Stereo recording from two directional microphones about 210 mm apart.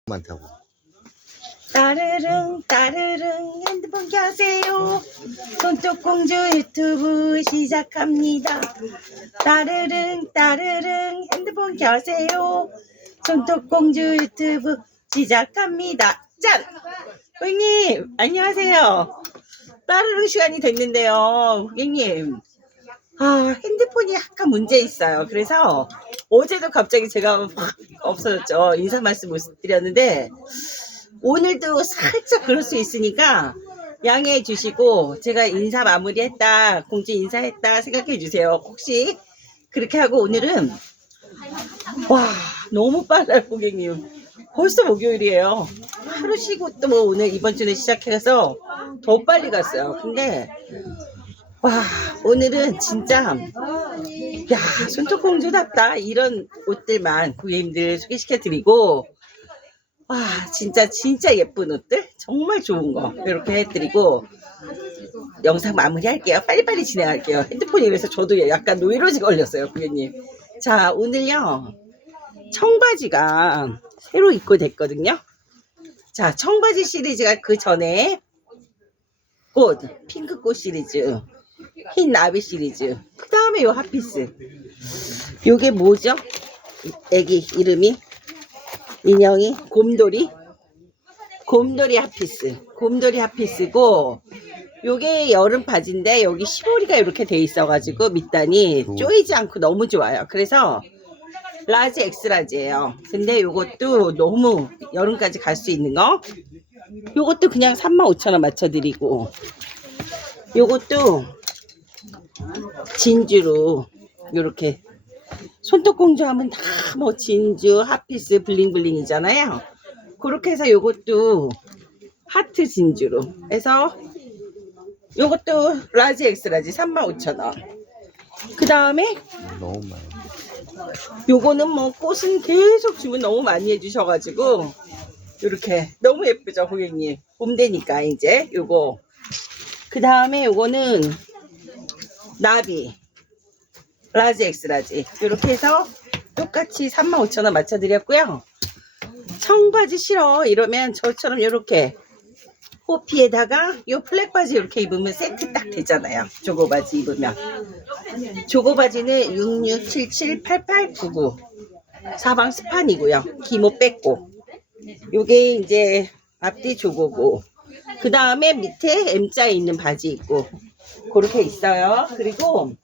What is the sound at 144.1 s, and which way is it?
Speech, 15° left (ahead or behind).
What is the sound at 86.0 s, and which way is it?
Speech, 25° left (ahead or behind).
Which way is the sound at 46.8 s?
15° left (ahead or behind).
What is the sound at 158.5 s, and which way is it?
Speech, 15° left (ahead or behind).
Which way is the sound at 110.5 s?
15° left (ahead or behind).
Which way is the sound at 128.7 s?
20° left (ahead or behind).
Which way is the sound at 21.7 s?
15° left (ahead or behind).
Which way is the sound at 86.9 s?
20° left (ahead or behind).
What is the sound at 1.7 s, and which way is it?
Speech, 15° left (ahead or behind).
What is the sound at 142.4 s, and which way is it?
Speech, 15° left (ahead or behind).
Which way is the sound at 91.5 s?
20° left (ahead or behind).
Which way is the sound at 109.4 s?
50° right (ahead or behind).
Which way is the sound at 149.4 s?
20° left (ahead or behind).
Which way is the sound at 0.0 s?
15° left (ahead or behind).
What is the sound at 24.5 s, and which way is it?
Speech, 15° left (ahead or behind).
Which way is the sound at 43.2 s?
15° left (ahead or behind).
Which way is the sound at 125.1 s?
15° left (ahead or behind).